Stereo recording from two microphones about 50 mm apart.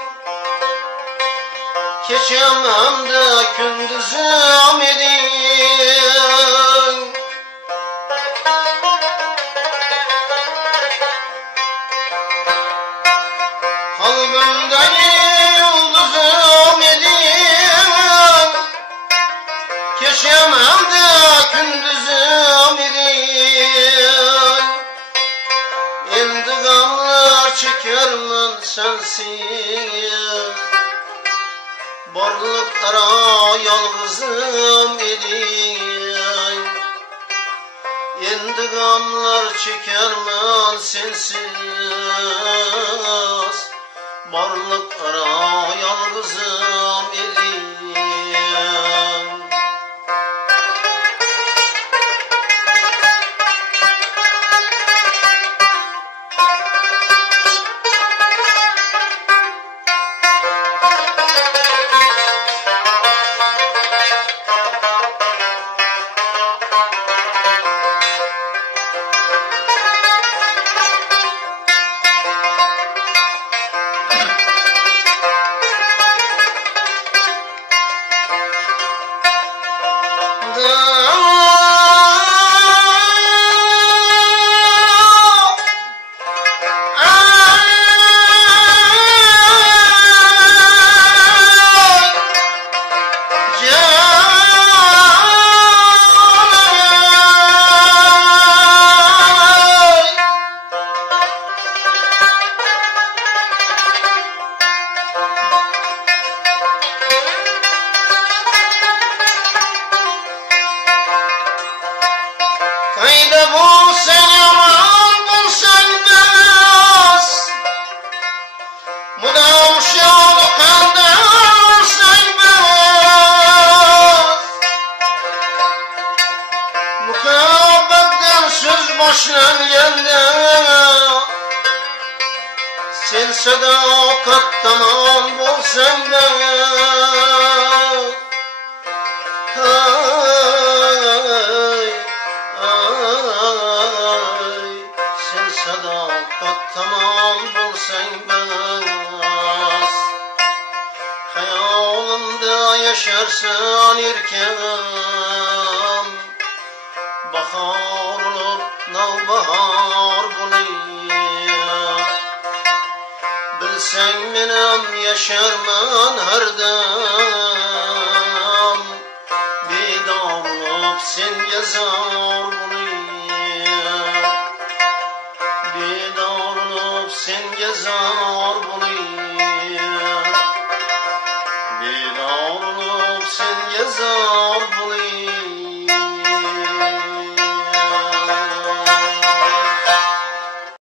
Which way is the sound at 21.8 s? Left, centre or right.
Centre.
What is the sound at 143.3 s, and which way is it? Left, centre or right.
Carnatic music, centre.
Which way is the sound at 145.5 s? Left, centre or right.
Centre.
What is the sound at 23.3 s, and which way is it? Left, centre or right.
Music, centre.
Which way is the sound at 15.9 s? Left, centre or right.
Centre.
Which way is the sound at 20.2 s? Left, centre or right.
Centre.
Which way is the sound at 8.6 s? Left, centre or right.
Left.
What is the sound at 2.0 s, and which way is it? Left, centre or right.
Music, centre.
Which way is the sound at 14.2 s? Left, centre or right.
Centre.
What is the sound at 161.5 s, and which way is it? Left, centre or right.
Music, left.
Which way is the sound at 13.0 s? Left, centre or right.
Left.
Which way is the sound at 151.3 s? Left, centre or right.
Centre.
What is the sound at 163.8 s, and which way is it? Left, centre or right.
Music, centre.